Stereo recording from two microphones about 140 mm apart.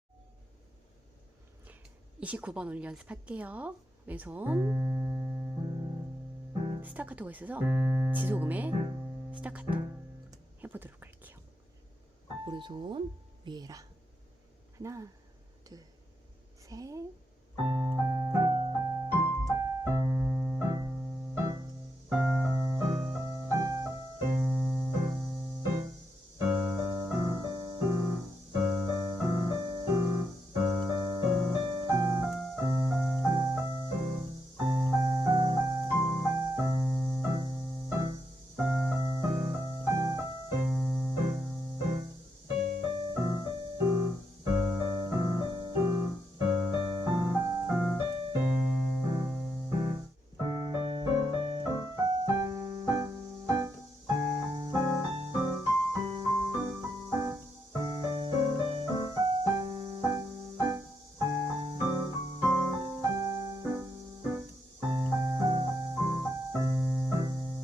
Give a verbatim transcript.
이십구 번 오늘 연습할게요. 왼손 스타카토가 있어서 지속음에 스타카토 해보도록 할게요. 오른손 위에라. 하나, 둘, 셋.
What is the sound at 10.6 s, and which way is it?
Whispering, 15° right (ahead or behind).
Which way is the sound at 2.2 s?
10° right (ahead or behind).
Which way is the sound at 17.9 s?
20° right (ahead or behind).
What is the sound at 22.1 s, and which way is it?
Music, 5° right (ahead or behind).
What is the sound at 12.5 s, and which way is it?
A woman's voice, 35° right (ahead or behind).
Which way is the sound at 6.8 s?
10° right (ahead or behind).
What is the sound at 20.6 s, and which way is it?
Keyboard, 25° right (ahead or behind).